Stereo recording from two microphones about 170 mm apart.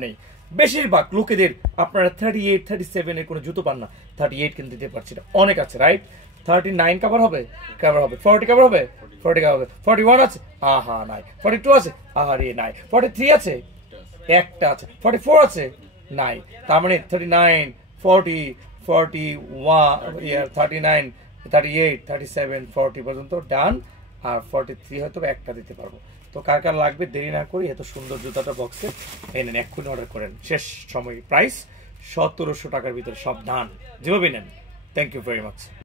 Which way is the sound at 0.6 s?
35° right (ahead or behind).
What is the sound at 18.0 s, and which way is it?
Speech, 35° right (ahead or behind).